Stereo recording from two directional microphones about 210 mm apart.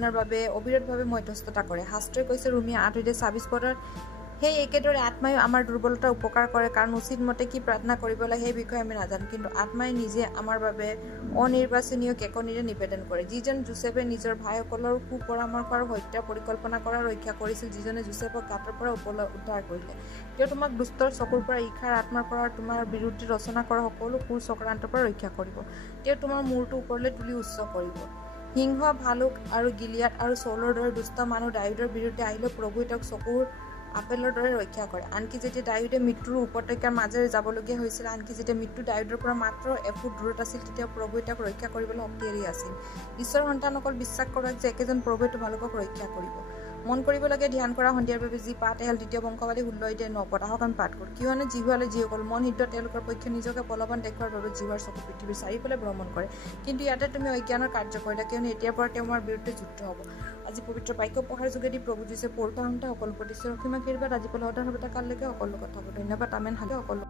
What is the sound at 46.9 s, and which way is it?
A woman's voice, 20° left (ahead or behind).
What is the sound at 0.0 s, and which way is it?
Speech, 20° left (ahead or behind).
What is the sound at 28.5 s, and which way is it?
Speech, 20° left (ahead or behind).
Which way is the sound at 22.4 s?
20° left (ahead or behind).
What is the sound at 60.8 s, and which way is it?
A woman's voice, 25° left (ahead or behind).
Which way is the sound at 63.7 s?
20° left (ahead or behind).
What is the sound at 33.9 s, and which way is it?
Speech, 20° left (ahead or behind).